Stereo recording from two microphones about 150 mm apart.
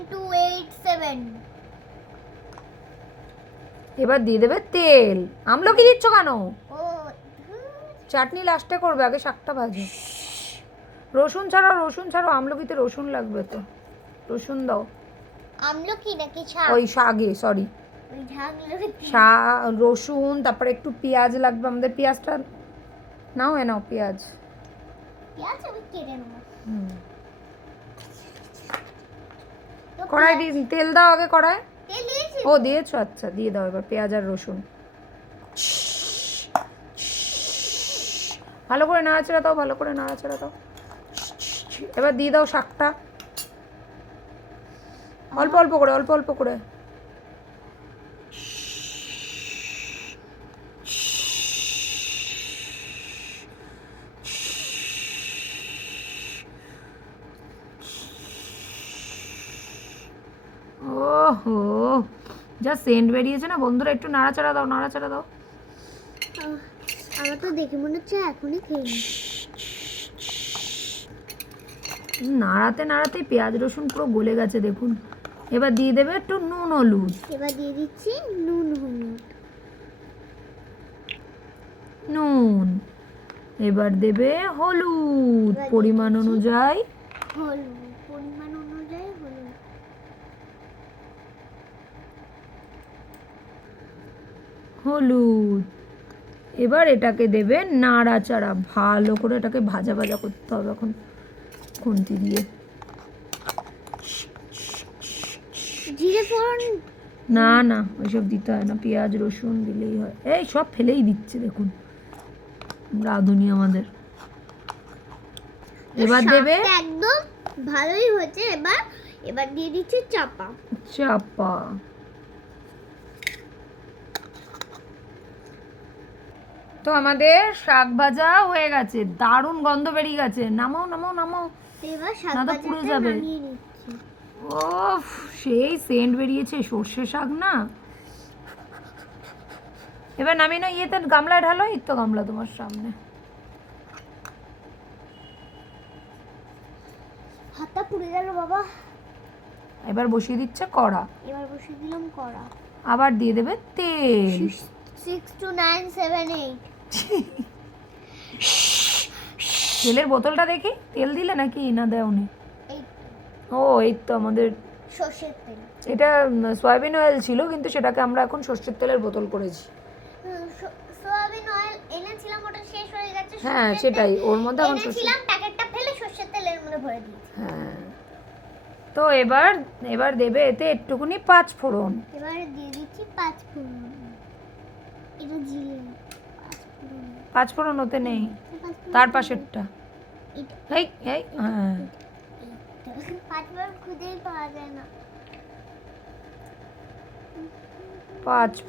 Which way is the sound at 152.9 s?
20° left (ahead or behind).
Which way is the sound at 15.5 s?
35° right (ahead or behind).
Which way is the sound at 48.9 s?
5° left (ahead or behind).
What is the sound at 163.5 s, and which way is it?
A woman's voice, 10° left (ahead or behind).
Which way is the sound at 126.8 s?
15° left (ahead or behind).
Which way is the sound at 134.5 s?
5° left (ahead or behind).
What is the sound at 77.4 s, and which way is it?
A child's voice, 20° right (ahead or behind).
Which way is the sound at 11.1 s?
15° left (ahead or behind).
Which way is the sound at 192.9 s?
15° right (ahead or behind).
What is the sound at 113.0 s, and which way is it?
A woman's voice, 15° left (ahead or behind).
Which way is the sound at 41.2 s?
20° left (ahead or behind).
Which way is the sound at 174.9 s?
10° right (ahead or behind).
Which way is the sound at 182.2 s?
20° right (ahead or behind).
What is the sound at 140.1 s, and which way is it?
Speech, 5° left (ahead or behind).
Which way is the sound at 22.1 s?
15° left (ahead or behind).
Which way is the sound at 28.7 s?
20° right (ahead or behind).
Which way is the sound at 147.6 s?
15° right (ahead or behind).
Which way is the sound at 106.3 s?
10° right (ahead or behind).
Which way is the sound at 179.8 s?
10° left (ahead or behind).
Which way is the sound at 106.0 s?
10° right (ahead or behind).